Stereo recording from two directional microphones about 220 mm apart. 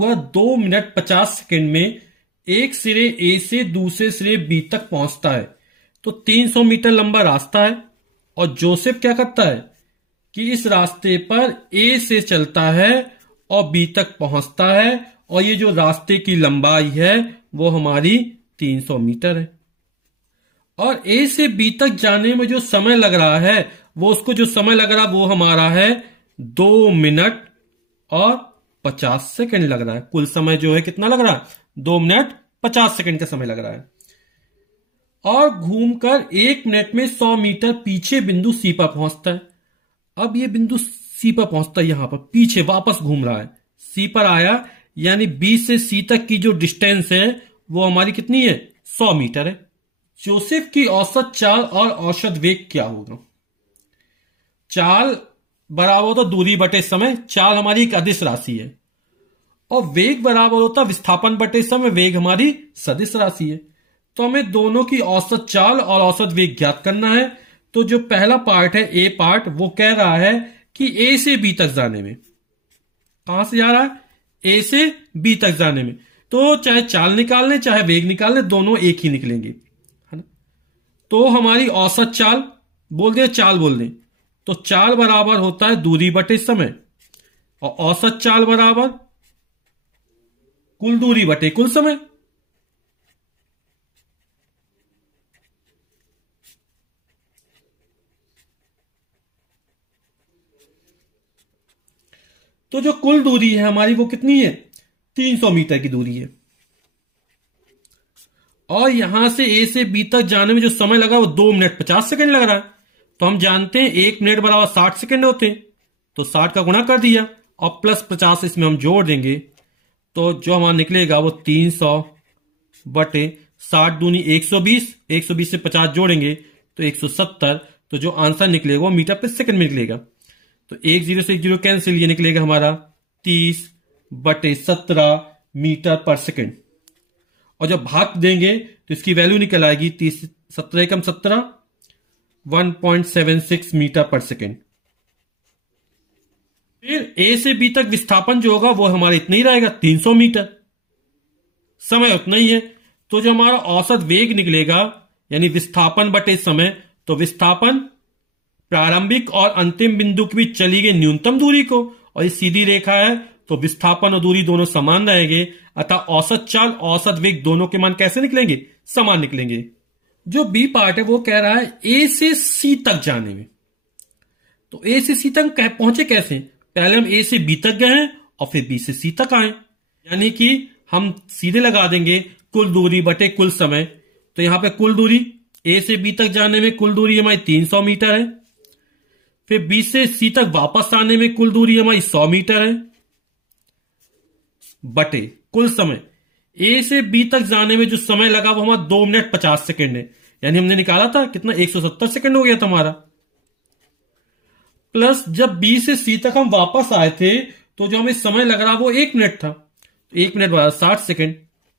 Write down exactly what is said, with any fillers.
वह दो मिनट पचास सेकंड में एक सिरे ए से दूसरे सिरे बी तक पहुंचता है। तो तीन सौ मीटर लंबा रास्ता है और जोसेफ क्या करता है कि इस रास्ते पर ए से चलता है और बी तक पहुंचता है और ये जो रास्ते की लंबाई है वो हमारी तीन सौ मीटर है। और ए से बी तक जाने में जो समय लग रहा है वो उसको जो समय लग रहा है वो हमारा है दो मिनट और पचास सेकंड लग रहा है। कुल समय जो है कितना लग रहा है, दो मिनट पचास सेकंड का समय लग रहा है। और घूमकर एक मिनट में सौ मीटर पीछे बिंदु सी पर पहुंचता है। अब ये बिंदु सी पर पहुंचता है, यहां पर पीछे वापस घूम रहा है, सी पर आया, यानी बी से सी तक की जो डिस्टेंस है वो हमारी कितनी है, सौ मीटर है। जोसेफ की औसत चाल और औसत वेग क्या होगा। चाल बराबर होता दूरी बटे समय। चाल हमारी एक अदिश राशि है और वेग बराबर होता विस्थापन बटे समय। वेग हमारी सदिश राशि है। तो हमें दोनों की औसत चाल और औसत वेग ज्ञात करना है। तो जो पहला पार्ट है ए पार्ट, वो कह रहा है कि ए से बी तक जाने में, कहां से जा रहा है, ए से बी तक जाने में, तो चाहे चाल निकाल लें चाहे वेग निकाल लें, दोनों एक ही निकलेंगे, है ना। तो हमारी औसत चाल बोल दें, चाल बोल दें, तो चाल बराबर होता है दूरी बटे समय और औसत चाल बराबर कुल दूरी बटे कुल समय। तो जो कुल दूरी है हमारी वो कितनी है, तीन सौ मीटर की दूरी है। और यहां से ए से बी तक जाने में जो समय लगा वो दो मिनट पचास सेकंड लग रहा है। तो हम जानते हैं एक मिनट बराबर साठ सेकंड होते हैं, तो साठ का गुणा कर दिया और प्लस पचास इसमें हम जोड़ देंगे, तो जो हमारा निकलेगा वो तीन सौ बटे साठ दूनी एक सौ बीस, एक सौ बीस से पचास जोड़ेंगे तो एक सौ सत्तर। तो जो आंसर निकलेगा वो मीटर पर सेकंड में निकलेगा। तो एक जीरो से एक जीरो कैंसिल, ये निकलेगा हमारा तीस बटे सत्रह मीटर पर सेकंड। और जब भाग देंगे तो इसकी वैल्यू निकल आएगी तीस सत्रह एकम सत्रह one point seven six metre पर सेकंड। फिर ए से बी तक विस्थापन जो होगा वो हमारा इतना ही रहेगा, तीन सौ मीटर। समय उतना ही है। तो जो हमारा औसत वेग निकलेगा यानी विस्थापन बटे समय, तो विस्थापन प्रारंभिक और अंतिम बिंदु के बीच चली गई न्यूनतम दूरी को, और ये सीधी रेखा है तो विस्थापन और दूरी दोनों समान रहेंगे, अतः औसत चाल औसत वेग दोनों के मान कैसे निकलेंगे, समान निकलेंगे। जो बी पार्ट है वो कह रहा है ए से सी तक जाने में। तो ए से सी तक पहुंचे कैसे, पहले हम ए से बी तक गए हैं और फिर बी से सी तक आए, यानी कि हम सीधे लगा देंगे कुल दूरी बटे कुल समय। तो यहां पे कुल दूरी ए से बी तक जाने में कुल दूरी हमारी तीन सौ मीटर है। फिर बी से सी तक वापस आने में कुल दूरी हमारी सौ मीटर है बटे कुल समय। ए से बी तक जाने में जो समय लगा वो हमारा दो मिनट पचास सेकंड है, यानी हमने निकाला था कितना, एक सौ सत्तर सेकंड हो गया था हमारा। प्लस जब बी से सी तक हम वापस आए थे तो जो हमें समय लग रहा वो एक मिनट था, तो एक मिनट बाद साठ सेकंड।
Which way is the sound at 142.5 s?
40° right (ahead or behind).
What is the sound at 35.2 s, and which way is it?
Speech, 45° right (ahead or behind).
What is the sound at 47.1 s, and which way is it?
Speech, 40° right (ahead or behind).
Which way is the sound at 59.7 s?
40° right (ahead or behind).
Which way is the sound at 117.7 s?
40° right (ahead or behind).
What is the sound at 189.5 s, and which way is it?
Speech, 40° right (ahead or behind).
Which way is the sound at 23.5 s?
45° right (ahead or behind).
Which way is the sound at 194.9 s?
40° right (ahead or behind).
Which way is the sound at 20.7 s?
45° right (ahead or behind).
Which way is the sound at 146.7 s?
40° right (ahead or behind).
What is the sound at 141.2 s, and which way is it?
Speech, 45° right (ahead or behind).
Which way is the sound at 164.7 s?
35° right (ahead or behind).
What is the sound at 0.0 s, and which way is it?
Speech, 45° right (ahead or behind).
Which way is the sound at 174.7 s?
40° right (ahead or behind).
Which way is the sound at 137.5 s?
40° right (ahead or behind).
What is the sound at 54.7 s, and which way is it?
Speech, 40° right (ahead or behind).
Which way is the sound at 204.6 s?
40° right (ahead or behind).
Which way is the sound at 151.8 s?
40° right (ahead or behind).